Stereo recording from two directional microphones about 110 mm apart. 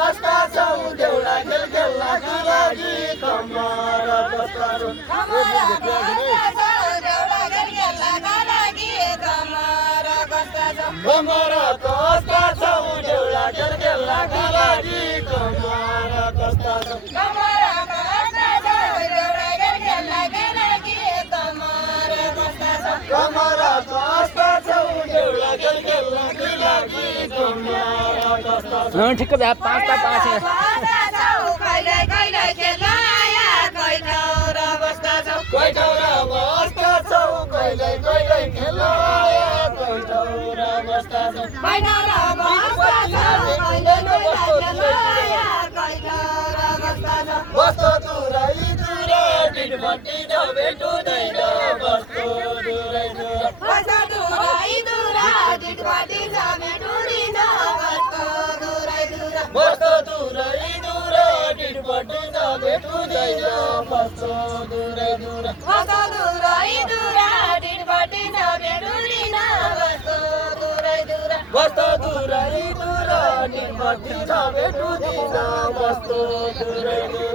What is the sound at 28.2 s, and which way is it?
Chant, 65° left (ahead or behind).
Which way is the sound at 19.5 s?
40° left (ahead or behind).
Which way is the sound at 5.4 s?
35° left (ahead or behind).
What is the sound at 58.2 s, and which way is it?
Chant, 40° left (ahead or behind).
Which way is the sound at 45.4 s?
20° left (ahead or behind).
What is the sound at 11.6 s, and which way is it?
Battle cry, 40° left (ahead or behind).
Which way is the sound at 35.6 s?
55° left (ahead or behind).